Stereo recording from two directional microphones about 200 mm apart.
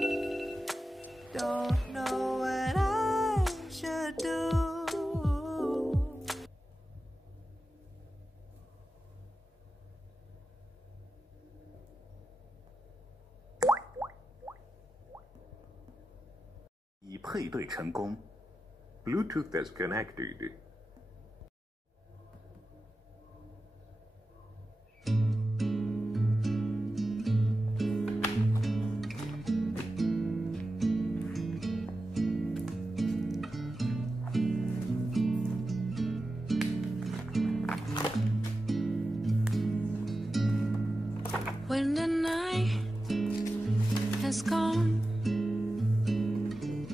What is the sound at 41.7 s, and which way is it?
Music, centre (ahead or behind).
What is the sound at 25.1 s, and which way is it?
Music, centre (ahead or behind).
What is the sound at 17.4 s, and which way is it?
Speech, 20° right (ahead or behind).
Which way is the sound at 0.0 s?
Centre (ahead or behind).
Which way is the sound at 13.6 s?
15° right (ahead or behind).